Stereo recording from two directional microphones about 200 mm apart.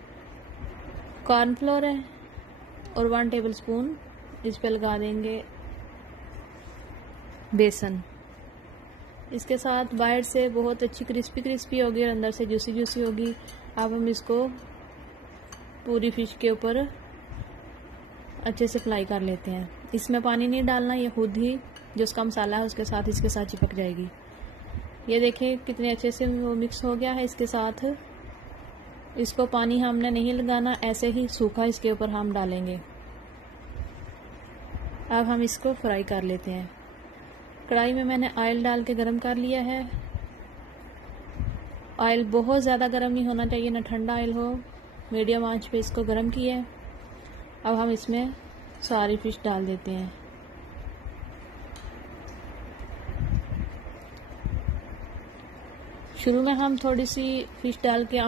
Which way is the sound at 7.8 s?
40° right (ahead or behind).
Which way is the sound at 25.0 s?
30° right (ahead or behind).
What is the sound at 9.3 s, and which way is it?
A woman's voice, 35° right (ahead or behind).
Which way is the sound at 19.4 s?
35° right (ahead or behind).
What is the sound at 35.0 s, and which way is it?
Speech, 35° right (ahead or behind).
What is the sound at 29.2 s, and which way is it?
Speech, 30° right (ahead or behind).